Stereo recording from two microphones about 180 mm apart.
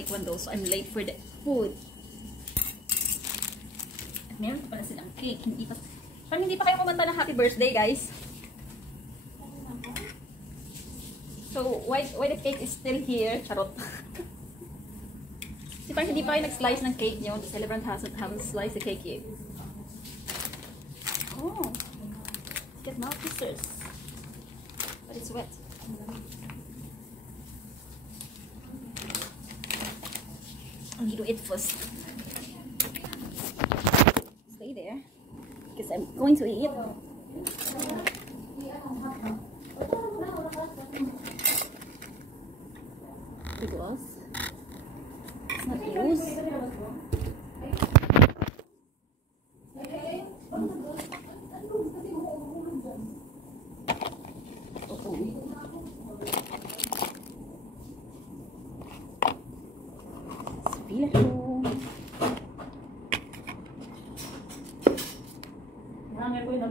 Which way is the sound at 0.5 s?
5° left (ahead or behind).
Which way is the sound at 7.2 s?
15° left (ahead or behind).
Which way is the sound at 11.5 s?
10° left (ahead or behind).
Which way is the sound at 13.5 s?
15° left (ahead or behind).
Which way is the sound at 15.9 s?
Centre (ahead or behind).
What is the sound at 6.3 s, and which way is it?
A woman's voice, 30° left (ahead or behind).